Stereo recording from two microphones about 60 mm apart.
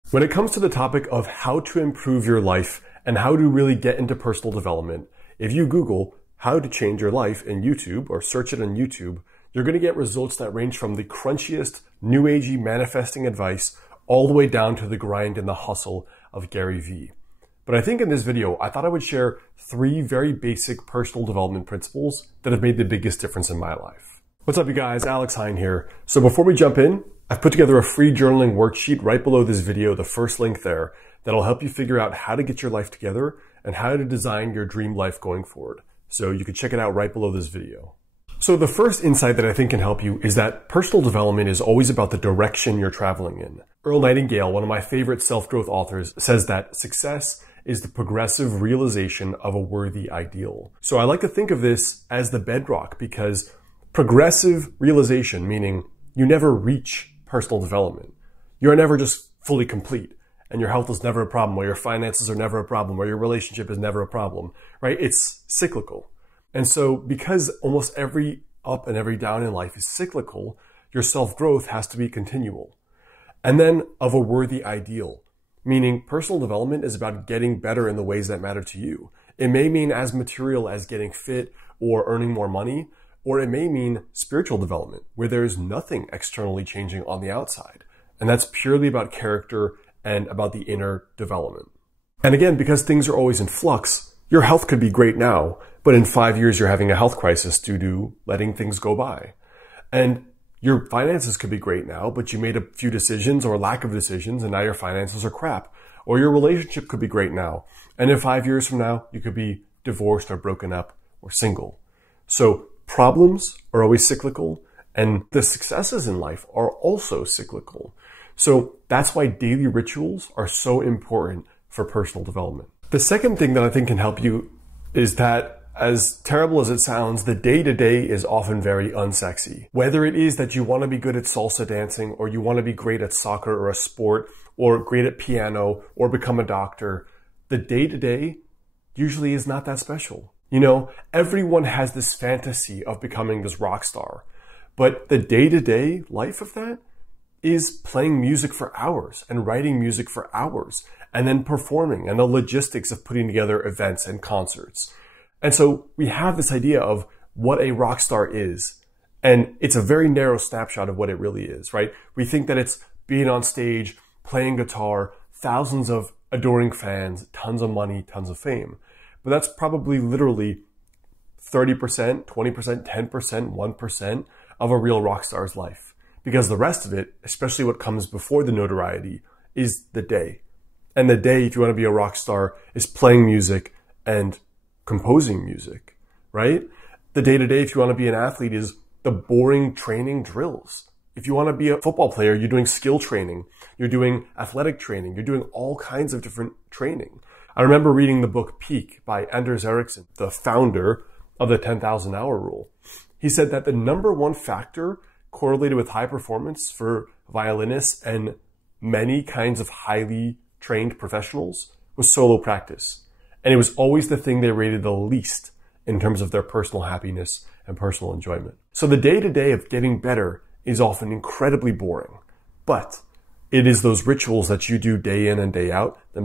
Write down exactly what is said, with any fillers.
When it comes to the topic of how to improve your life and how to really get into personal development, if you Google how to change your life in YouTube or search it on YouTube, you're going to get results that range from the crunchiest, new agey manifesting advice all the way down to the grind and the hustle of Gary Vee. But I think in this video, I thought I would share three very basic personal development principles that have made the biggest difference in my life. What's up, you guys? Alex Hine here. So before we jump in, I've put together a free journaling worksheet right below this video, the first link there, that'll help you figure out how to get your life together and how to design your dream life going forward. So you can check it out right below this video. So the first insight that I think can help you is that personal development is always about the direction you're traveling in. Earl Nightingale, one of my favorite self-growth authors, says that success is the progressive realization of a worthy ideal. So I like to think of this as the bedrock, because progressive realization, meaning you never reach personal development. You're never just fully complete, and your health is never a problem, or your finances are never a problem, or your relationship is never a problem, right? It's cyclical. And so because almost every up and every down in life is cyclical, your self-growth has to be continual. And then of a worthy ideal, meaning personal development is about getting better in the ways that matter to you. It may mean as material as getting fit or earning more money, or it may mean spiritual development, where there is nothing externally changing on the outside. And that's purely about character and about the inner development. And again, because things are always in flux, your health could be great now, but in five years you're having a health crisis due to letting things go by. And your finances could be great now, but you made a few decisions or lack of decisions, and now your finances are crap. Or your relationship could be great now, and in five years from now, you could be divorced or broken up or single. So problems are always cyclical, and the successes in life are also cyclical. So that's why daily rituals are so important for personal development. The second thing that I think can help you is that, as terrible as it sounds, the day-to-day is often very unsexy. Whether it is that you want to be good at salsa dancing, or you want to be great at soccer or a sport, or great at piano, or become a doctor, the day-to-day usually is not that special. You know, everyone has this fantasy of becoming this rock star, but the day-to-day life of that is playing music for hours and writing music for hours and then performing, and the logistics of putting together events and concerts. And so we have this idea of what a rock star is, and it's a very narrow snapshot of what it really is, right? We think that it's being on stage, playing guitar, thousands of adoring fans, tons of money, tons of fame. But that's probably literally thirty percent, twenty percent, ten percent, one percent of a real rock star's life. Because the rest of it, especially what comes before the notoriety, is the day. And the day, if you want to be a rock star, is playing music and composing music, right? The day-to-day, if you want to be an athlete, is the boring training drills. If you want to be a football player, you're doing skill training, you're doing athletic training, you're doing all kinds of different training. I remember reading the book Peak by Anders Ericsson, the founder of the ten thousand hour rule. He said that the number one factor correlated with high performance for violinists and many kinds of highly trained professionals was solo practice. And it was always the thing they rated the least in terms of their personal happiness and personal enjoyment. So the day-to-day of getting better is often incredibly boring, but it is those rituals that you do day in and day out that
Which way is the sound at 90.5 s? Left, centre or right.
Right.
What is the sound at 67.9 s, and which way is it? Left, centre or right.
Speech, right.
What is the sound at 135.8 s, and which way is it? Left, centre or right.
Speech, right.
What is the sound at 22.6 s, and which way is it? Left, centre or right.
Speech, right.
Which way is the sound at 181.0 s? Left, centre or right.
Right.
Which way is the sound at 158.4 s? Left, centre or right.
Right.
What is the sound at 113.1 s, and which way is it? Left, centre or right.
Speech, right.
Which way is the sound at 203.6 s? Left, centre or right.
Right.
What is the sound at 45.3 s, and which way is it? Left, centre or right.
Speech, right.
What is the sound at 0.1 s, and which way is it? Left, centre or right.
Speech, right.